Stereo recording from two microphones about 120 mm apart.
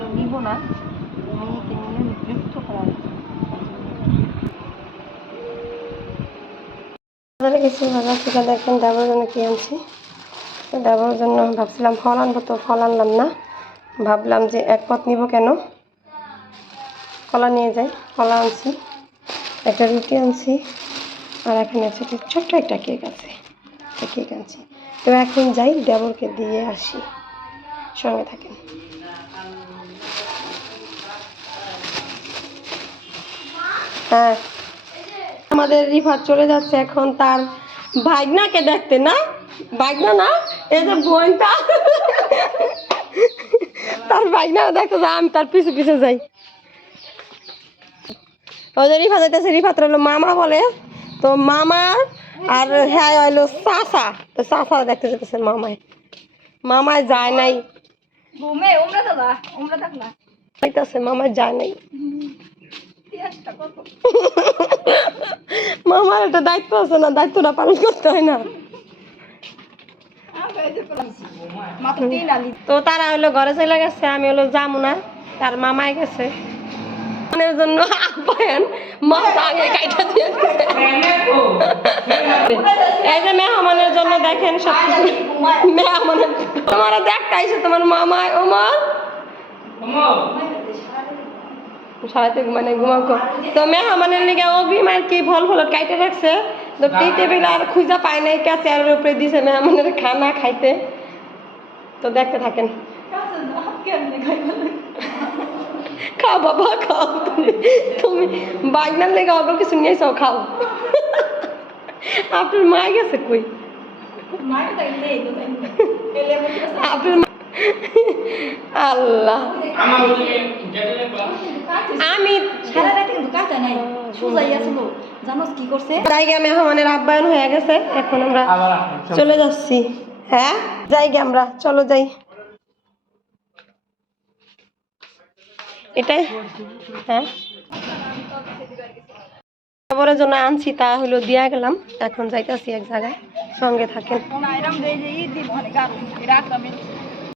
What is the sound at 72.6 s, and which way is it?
A woman's voice, 5° left (ahead or behind).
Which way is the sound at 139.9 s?
Centre (ahead or behind).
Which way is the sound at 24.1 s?
25° left (ahead or behind).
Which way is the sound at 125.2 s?
30° right (ahead or behind).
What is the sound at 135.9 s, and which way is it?
Speech, centre (ahead or behind).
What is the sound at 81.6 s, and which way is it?
A woman's voice, centre (ahead or behind).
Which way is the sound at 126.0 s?
20° left (ahead or behind).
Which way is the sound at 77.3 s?
15° left (ahead or behind).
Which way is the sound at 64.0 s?
30° left (ahead or behind).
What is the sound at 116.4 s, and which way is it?
Speech, 10° left (ahead or behind).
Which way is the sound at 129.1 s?
45° left (ahead or behind).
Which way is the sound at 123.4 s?
40° right (ahead or behind).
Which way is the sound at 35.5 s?
5° left (ahead or behind).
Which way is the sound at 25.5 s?
20° left (ahead or behind).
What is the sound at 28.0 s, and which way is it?
Speech, 15° left (ahead or behind).